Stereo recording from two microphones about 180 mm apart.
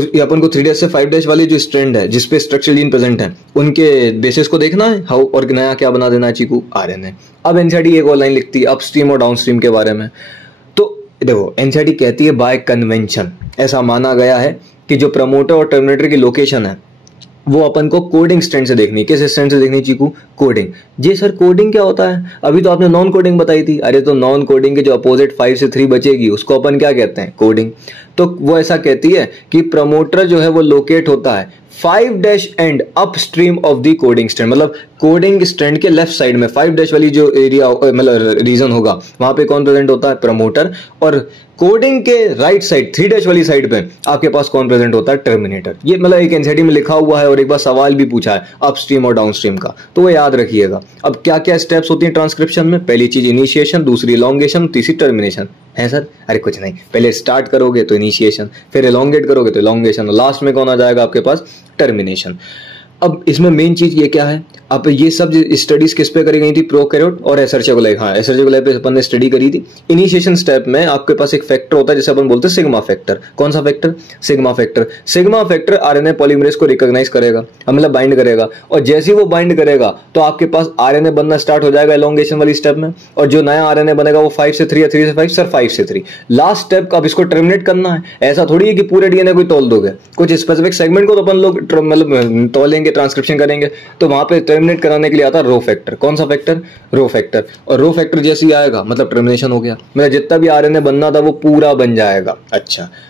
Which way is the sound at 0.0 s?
20° left (ahead or behind).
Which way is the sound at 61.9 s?
25° left (ahead or behind).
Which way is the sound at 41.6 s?
20° left (ahead or behind).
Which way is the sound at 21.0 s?
10° left (ahead or behind).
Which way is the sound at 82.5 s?
15° left (ahead or behind).